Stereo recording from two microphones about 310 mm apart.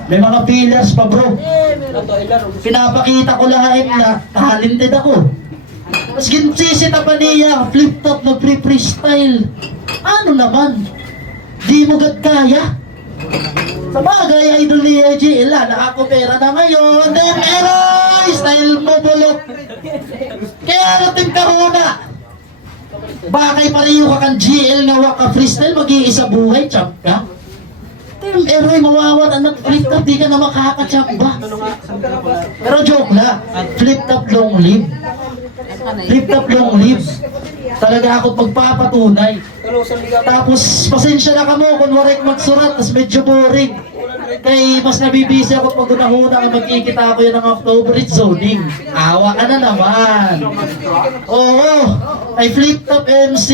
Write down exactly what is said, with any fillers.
May mga pillars pa bro. Pinapakita ko lahat na talented ako. Mas ginsisita pa niya, flip top na pre-freestyle. Ano naman? Di mo gad kaya? Sa bagay, idol ni A J L, nakakopera na ngayon. Team Eroy! Style mo bulok. Kaya ano Team Kahuna? Bakay pareho ka kang G L na waka freestyle, mag-iisa buhay, champ ka? Team Eroy, mawawat ang flip top, di ka na makaka-champ ba? Pero joke na, flip top long live. Flip top long live. Talaga ako pagpapatunay. Tapos pasensya na ka mo kung warik magsurat, tapos medyo boring. Kaya mas nabibisi ako pag unahuna ka magkikita ko yun ng October zoning. Awa ka na naman. Oo, ay flip top M C.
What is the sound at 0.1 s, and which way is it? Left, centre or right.
Speech, right.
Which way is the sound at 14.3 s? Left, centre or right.
Right.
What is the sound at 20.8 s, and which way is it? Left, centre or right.
A man's voice, right.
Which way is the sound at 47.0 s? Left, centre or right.
Right.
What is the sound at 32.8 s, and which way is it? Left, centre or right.
A man's voice, right.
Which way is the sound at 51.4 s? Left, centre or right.
Right.